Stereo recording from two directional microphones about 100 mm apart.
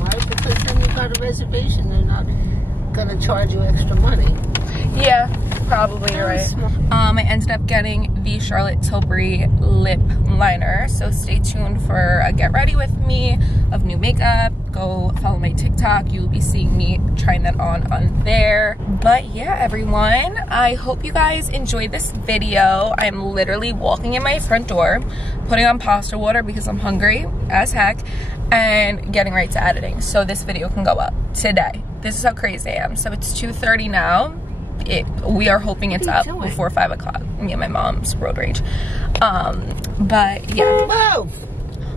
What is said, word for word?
Right? Because then you've got a reservation. They're not going to charge you extra money. Yeah, probably, you're right. Um, I ended up getting the Charlotte Tilbury lip liner, so stay tuned for a get ready with me of new makeup. Go follow my TikTok. You'll be seeing me trying that on on there. But yeah, everyone, I hope you guys enjoyed this video. I'm literally walking in my front door, putting on pasta water because I'm hungry as heck, and getting right to editing so this video can go up today. This is how crazy I am. So it's two thirty now. It, we are hoping it's up doing? before five o'clock. Me and my mom's road rage. Um, but yeah. Move!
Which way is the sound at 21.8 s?
10° left (ahead or behind).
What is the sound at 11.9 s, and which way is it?
Speech, 5° right (ahead or behind).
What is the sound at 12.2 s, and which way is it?
Speech, 10° left (ahead or behind).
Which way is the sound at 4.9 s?
15° left (ahead or behind).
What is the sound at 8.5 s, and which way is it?
Speech, 10° left (ahead or behind).